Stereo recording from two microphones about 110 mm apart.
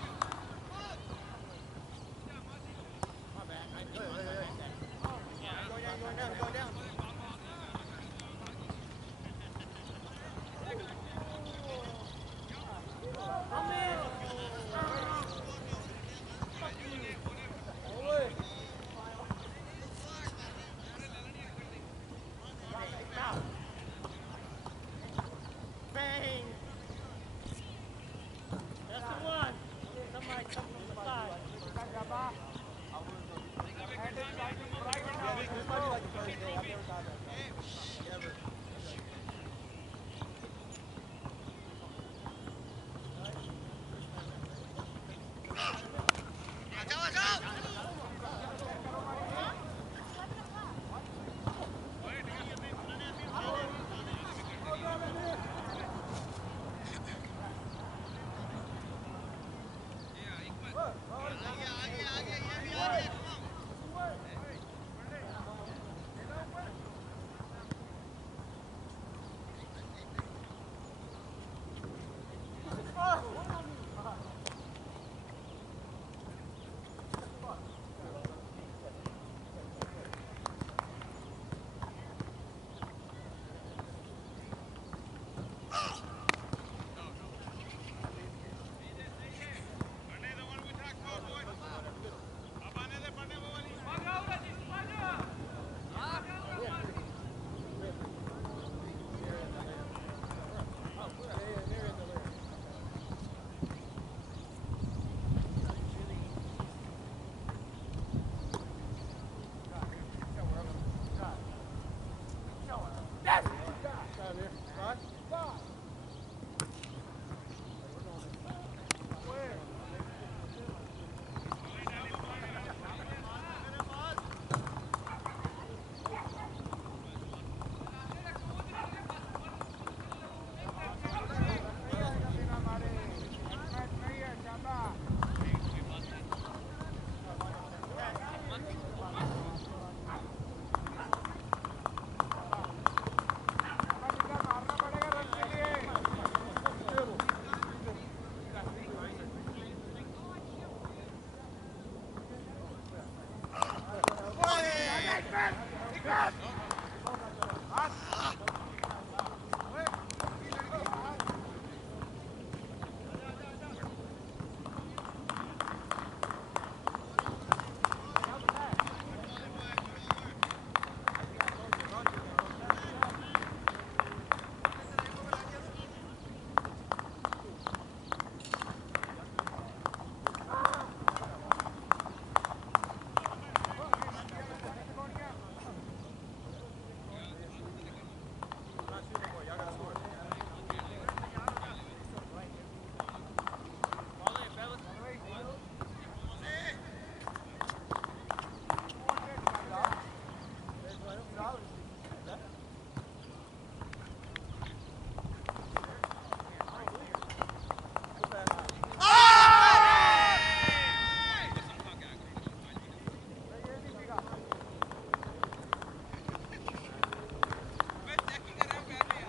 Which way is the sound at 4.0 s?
40° right (ahead or behind).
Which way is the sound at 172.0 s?
20° right (ahead or behind).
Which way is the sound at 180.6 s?
10° right (ahead or behind).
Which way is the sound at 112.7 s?
35° right (ahead or behind).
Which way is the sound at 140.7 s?
5° right (ahead or behind).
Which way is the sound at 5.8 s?
35° right (ahead or behind).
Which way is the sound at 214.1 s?
10° right (ahead or behind).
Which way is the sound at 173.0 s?
15° right (ahead or behind).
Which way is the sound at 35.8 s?
5° left (ahead or behind).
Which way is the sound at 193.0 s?
5° right (ahead or behind).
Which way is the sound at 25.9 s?
35° right (ahead or behind).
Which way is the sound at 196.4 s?
Centre (ahead or behind).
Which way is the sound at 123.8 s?
10° right (ahead or behind).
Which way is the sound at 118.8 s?
Centre (ahead or behind).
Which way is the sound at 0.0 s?
5° right (ahead or behind).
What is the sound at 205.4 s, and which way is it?
Run, 10° right (ahead or behind).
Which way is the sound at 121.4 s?
5° right (ahead or behind).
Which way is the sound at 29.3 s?
40° right (ahead or behind).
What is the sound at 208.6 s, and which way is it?
Run, centre (ahead or behind).